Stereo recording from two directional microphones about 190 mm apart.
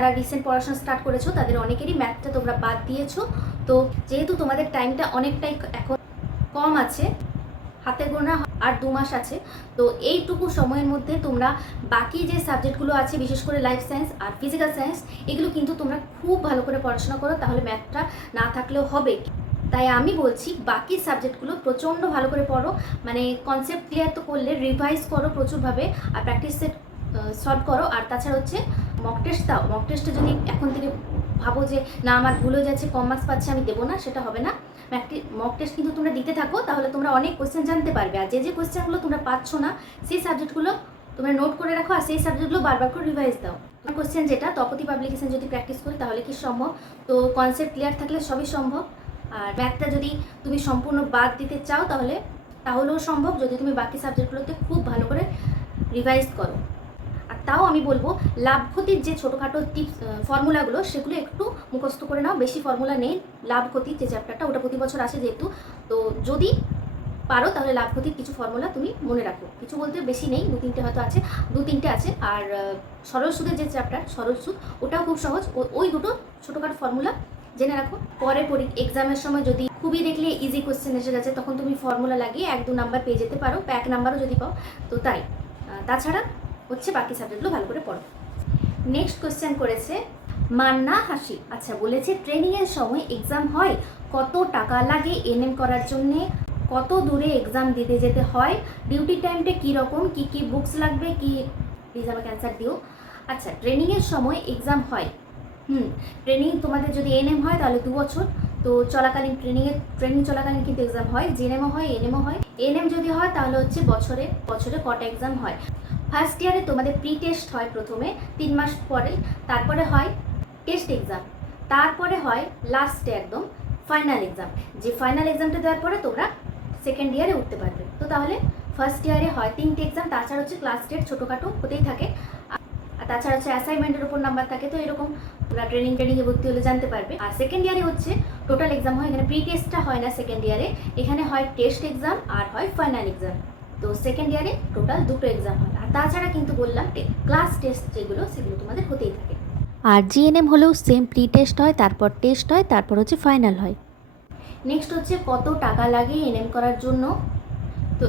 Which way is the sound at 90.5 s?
10° left (ahead or behind).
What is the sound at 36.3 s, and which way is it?
A woman's voice, centre (ahead or behind).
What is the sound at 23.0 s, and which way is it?
A woman's voice, centre (ahead or behind).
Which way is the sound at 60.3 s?
Centre (ahead or behind).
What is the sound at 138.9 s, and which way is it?
A woman's voice, 5° left (ahead or behind).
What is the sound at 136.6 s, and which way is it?
A woman's voice, 5° left (ahead or behind).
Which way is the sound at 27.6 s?
Centre (ahead or behind).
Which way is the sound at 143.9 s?
5° left (ahead or behind).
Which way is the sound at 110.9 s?
5° left (ahead or behind).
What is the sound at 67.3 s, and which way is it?
A woman's voice, centre (ahead or behind).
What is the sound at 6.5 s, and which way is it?
A woman's voice, centre (ahead or behind).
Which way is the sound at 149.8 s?
45° right (ahead or behind).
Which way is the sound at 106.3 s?
5° left (ahead or behind).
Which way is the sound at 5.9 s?
Centre (ahead or behind).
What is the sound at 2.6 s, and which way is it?
A woman's voice, centre (ahead or behind).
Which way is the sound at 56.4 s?
Centre (ahead or behind).